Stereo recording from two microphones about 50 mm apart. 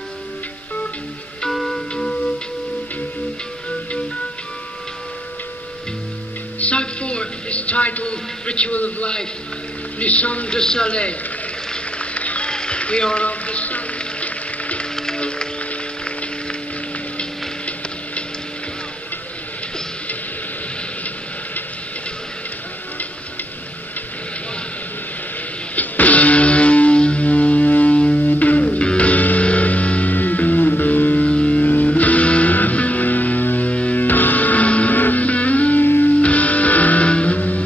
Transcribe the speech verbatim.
Side four is titled Ritual of Life, Nous sommes du soleil. We are of the sun.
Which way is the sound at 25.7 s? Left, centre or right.
Left.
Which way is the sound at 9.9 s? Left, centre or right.
Left.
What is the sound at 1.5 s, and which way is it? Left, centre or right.
Music, centre.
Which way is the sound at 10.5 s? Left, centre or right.
Centre.